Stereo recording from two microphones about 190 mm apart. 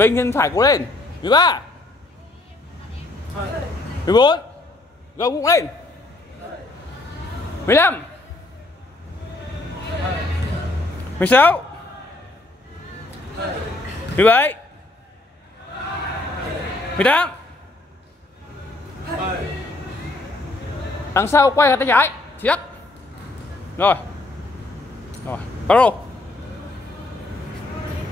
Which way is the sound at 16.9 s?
5° left (ahead or behind).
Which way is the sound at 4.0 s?
20° left (ahead or behind).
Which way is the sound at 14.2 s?
10° left (ahead or behind).